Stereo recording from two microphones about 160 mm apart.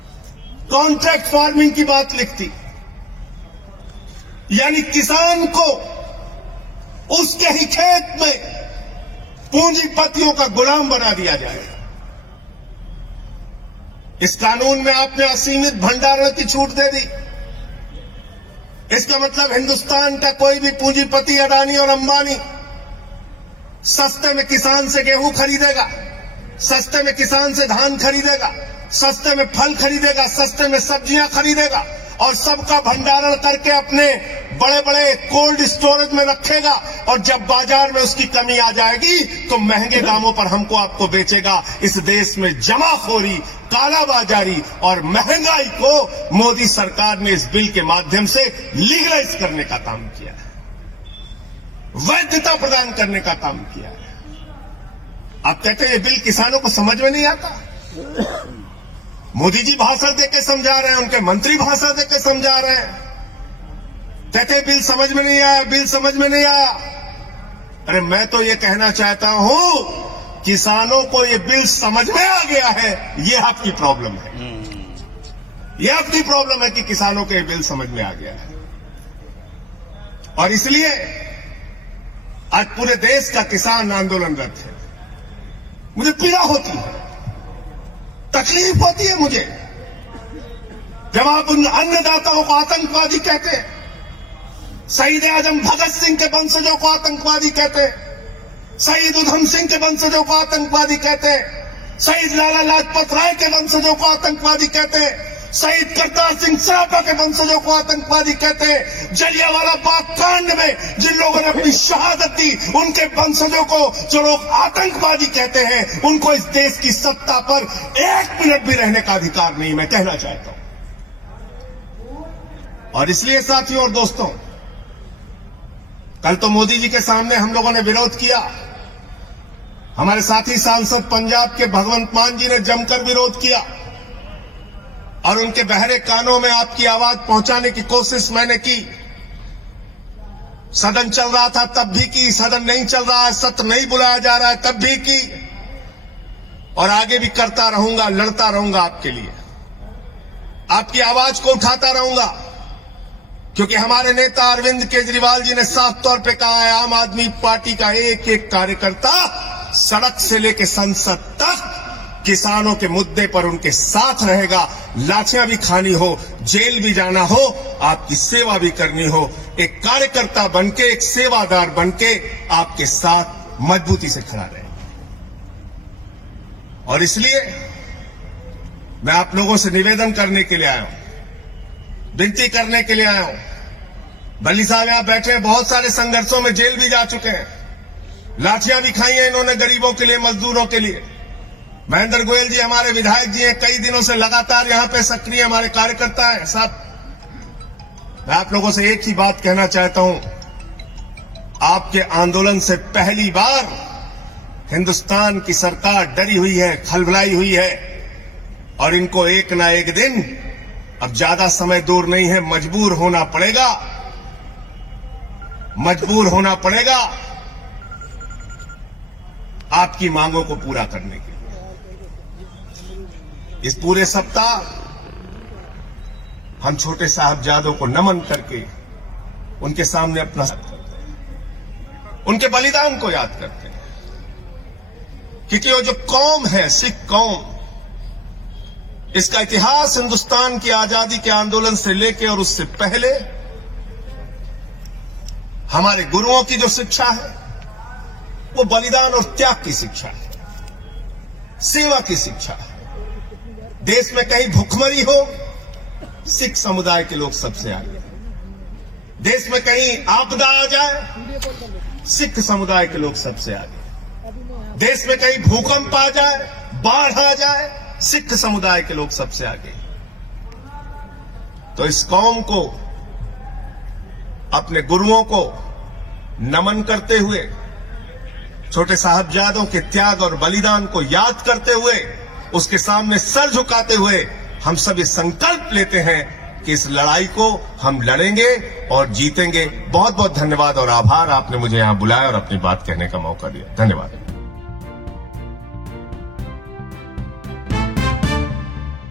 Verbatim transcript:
Contract farming की बात लिखती, यानी किसान को उसके ही खेत में पूंजीपतियों का गुलाम बना दिया जाए। इस कानून में आपने असीमित भंडारण की छूट दे दी। इसका मतलब हिंदुस्तान का कोई भी पूंजीपति अडानी और अंबानी सस्ते में किसान से गेहूं खरीदेगा, सस्ते में किसान से धान खरीदेगा, सस्ते में फल खरीदेगा, सस्ते में सब्जियां खरीदेगा और सबका भंडारण करके अपने बड़े बड़े कोल्ड स्टोरेज में रखेगा और जब बाजार में उसकी कमी आ जाएगी तो महंगे दामों पर हमको आपको बेचेगा। इस देश में जमाखोरी, कालाबाजारी और महंगाई को मोदी सरकार ने इस बिल के माध्यम से लीगलाइज करने का काम किया है, वैधता प्रदान करने का काम किया है। आप कहते हैं ये बिल किसानों को समझ में नहीं आता। मोदी जी भाषण देकर समझा रहे हैं, उनके मंत्री भाषण देकर समझा रहे हैं, कहते हैं बिल समझ में नहीं आया, बिल समझ में नहीं आया। अरे मैं तो ये कहना चाहता हूं किसानों को ये बिल समझ में आ गया है, ये आपकी प्रॉब्लम है। ये आपकी प्रॉब्लम है कि किसानों को ये बिल समझ में आ गया है और इसलिए आज पूरे देश का किसान आंदोलनरत है। मुझे पीड़ा होती है, तकलीफ होती है मुझे जब आप उन अन्नदाताओं को आतंकवादी कहते हैं, शहीद आजम भगत सिंह के वंशजों को आतंकवादी कहते हैं, शहीद उधम सिंह के वंशजों को आतंकवादी कहते हैं, शहीद लाला लाजपत राय के वंशजों को आतंकवादी कहते हैं, शहीद करतार सिंह सराफा के वंशजों को आतंकवादी कहते हैं। जलियांवाला बाग कांड में जिन लोगों ने अपनी शहादत दी उनके वंशजों को जो लोग आतंकवादी कहते हैं, उनको इस देश की सत्ता पर एक मिनट भी रहने का अधिकार नहीं, मैं कहना चाहता हूं। और इसलिए साथियों और दोस्तों, कल तो मोदी जी के सामने हम लोगों ने विरोध किया, हमारे साथी सांसद पंजाब के भगवंत मान जी ने जमकर विरोध किया और उनके बहरे कानों में आपकी आवाज पहुंचाने की कोशिश मैंने की। सदन चल रहा था तब भी की, सदन नहीं चल रहा है, सत्र नहीं बुलाया जा रहा है तब भी की और आगे भी करता रहूंगा, लड़ता रहूंगा आपके लिए, आपकी आवाज को उठाता रहूंगा, क्योंकि हमारे नेता अरविंद केजरीवाल जी ने साफ तौर पे कहा है आम आदमी पार्टी का एक एक कार्यकर्ता सड़क से लेकर संसद तक किसानों के मुद्दे पर उनके साथ रहेगा। लाठियां भी खानी हो, जेल भी जाना हो, आपकी सेवा भी करनी हो, एक कार्यकर्ता बनके, एक सेवादार बनके आपके साथ मजबूती से खड़ा रहेगा। और इसलिए मैं आप लोगों से निवेदन करने के लिए आया हूं, विनती करने के लिए आया हूं। बल्ली साहब यहां बैठे हैं, बहुत सारे संघर्षों में जेल भी जा चुके हैं, लाठियां भी खाई हैं इन्होंने गरीबों के लिए, मजदूरों के लिए। महेंद्र गोयल जी हमारे विधायक जी हैं, कई दिनों से लगातार यहां पे सक्रिय हमारे कार्यकर्ता हैं साहब। मैं आप लोगों से एक ही बात कहना चाहता हूं, आपके आंदोलन से पहली बार हिंदुस्तान की सरकार डरी हुई है, खलबलाई हुई है और इनको एक ना एक दिन, अब ज्यादा समय दूर नहीं है, मजबूर होना पड़ेगा, मजबूर होना पड़ेगा आपकी मांगों को पूरा करने के लिए। इस पूरे सप्ताह हम छोटे साहबजादों को नमन करके उनके सामने अपना उनके बलिदान को याद करते हैं, क्योंकि वो जो कौम है, सिख कौम, इसका इतिहास हिंदुस्तान की आजादी के आंदोलन से लेकर और उससे पहले हमारे गुरुओं की जो शिक्षा है वो बलिदान और त्याग की शिक्षा है, सेवा की शिक्षा है। देश में कहीं भुखमरी हो, सिख समुदाय के लोग सबसे आगे। देश में कहीं आपदा आ जाए, सिख समुदाय के लोग सबसे आगे। देश में कहीं भूकंप आ जाए, बाढ़ आ जाए, सिख समुदाय के लोग सबसे आगे। तो इस कौम को, अपने गुरुओं को नमन करते हुए, छोटे साहबजादों के त्याग और बलिदान को याद करते हुए, उसके सामने सर झुकाते हुए हम सब ये संकल्प लेते हैं कि इस लड़ाई को हम लड़ेंगे और जीतेंगे। बहुत बहुत धन्यवाद और आभार, आपने मुझे यहां बुलाया और अपनी बात कहने का मौका दिया। धन्यवाद।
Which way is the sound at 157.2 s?
20° left (ahead or behind).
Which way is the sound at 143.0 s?
Centre (ahead or behind).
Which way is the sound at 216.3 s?
20° right (ahead or behind).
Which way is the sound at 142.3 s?
25° right (ahead or behind).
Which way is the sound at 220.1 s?
25° right (ahead or behind).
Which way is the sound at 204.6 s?
20° right (ahead or behind).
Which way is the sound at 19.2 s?
20° right (ahead or behind).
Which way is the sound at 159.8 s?
20° right (ahead or behind).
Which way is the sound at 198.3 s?
20° right (ahead or behind).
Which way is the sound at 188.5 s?
25° right (ahead or behind).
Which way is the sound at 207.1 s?
20° right (ahead or behind).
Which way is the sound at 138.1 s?
20° right (ahead or behind).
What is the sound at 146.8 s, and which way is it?
A man's voice, centre (ahead or behind).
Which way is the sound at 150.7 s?
Centre (ahead or behind).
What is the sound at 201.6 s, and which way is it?
A man's voice, 20° right (ahead or behind).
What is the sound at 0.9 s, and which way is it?
A man's voice, centre (ahead or behind).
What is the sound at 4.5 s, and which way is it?
A man's voice, centre (ahead or behind).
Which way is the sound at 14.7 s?
Centre (ahead or behind).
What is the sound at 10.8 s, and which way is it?
A man's voice, 25° right (ahead or behind).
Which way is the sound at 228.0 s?
25° right (ahead or behind).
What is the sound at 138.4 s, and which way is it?
A man's voice, centre (ahead or behind).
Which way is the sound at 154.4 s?
Centre (ahead or behind).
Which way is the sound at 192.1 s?
25° right (ahead or behind).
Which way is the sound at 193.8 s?
20° left (ahead or behind).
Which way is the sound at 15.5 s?
25° right (ahead or behind).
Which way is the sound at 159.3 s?
Centre (ahead or behind).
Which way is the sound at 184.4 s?
20° right (ahead or behind).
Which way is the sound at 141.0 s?
Centre (ahead or behind).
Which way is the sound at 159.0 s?
20° right (ahead or behind).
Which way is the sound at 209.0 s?
20° right (ahead or behind).